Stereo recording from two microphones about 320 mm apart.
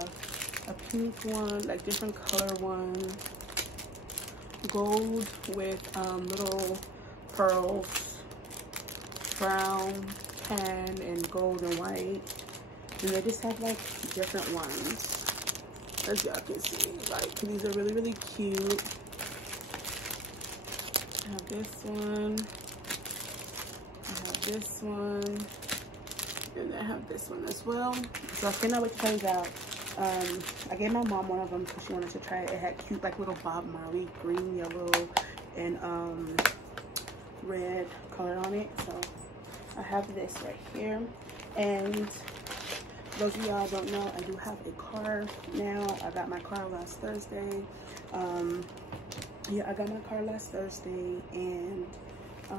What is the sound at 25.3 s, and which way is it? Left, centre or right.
Crumpling, centre.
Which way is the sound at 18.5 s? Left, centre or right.
Centre.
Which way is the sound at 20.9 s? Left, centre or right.
Centre.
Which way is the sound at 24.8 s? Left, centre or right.
Centre.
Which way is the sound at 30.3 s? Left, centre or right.
Centre.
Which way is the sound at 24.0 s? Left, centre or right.
Centre.